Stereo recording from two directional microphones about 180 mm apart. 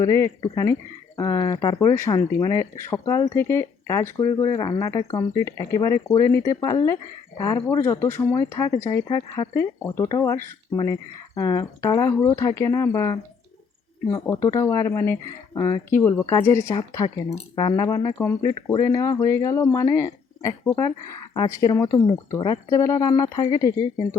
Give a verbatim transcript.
করে একটুখানি তারপরে শান্তি। মানে সকাল থেকে কাজ করে করে রান্নাটা কমপ্লিট একেবারে করে নিতে পারলে তারপর যত সময় থাক যাই থাক হাতে অতটাও আর মানে তাড়াহুড়ো থাকে না, বা অতটাও আর মানে কি বলবো কাজের চাপ থাকে না। রান্না বান্না কমপ্লিট করে নেওয়া হয়ে গেল মানে এক প্রকার আজকের মতো মুক্ত। রাত্রেবেলা রান্না থাকে ঠিকই, কিন্তু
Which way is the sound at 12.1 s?
15° left (ahead or behind).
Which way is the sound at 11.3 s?
20° left (ahead or behind).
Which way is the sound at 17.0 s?
30° left (ahead or behind).